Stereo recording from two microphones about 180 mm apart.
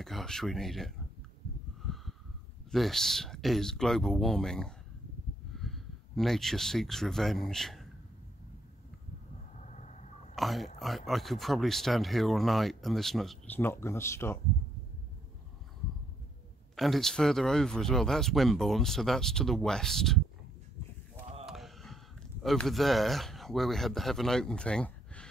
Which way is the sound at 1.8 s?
Centre (ahead or behind).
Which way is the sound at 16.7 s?
Centre (ahead or behind).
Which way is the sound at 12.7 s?
Centre (ahead or behind).